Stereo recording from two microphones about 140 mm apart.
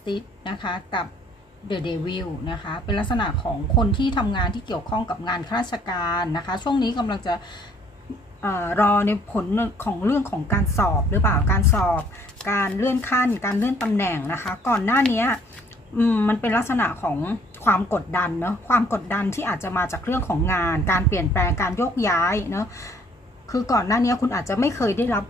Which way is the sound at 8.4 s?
15° left (ahead or behind).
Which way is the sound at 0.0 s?
35° left (ahead or behind).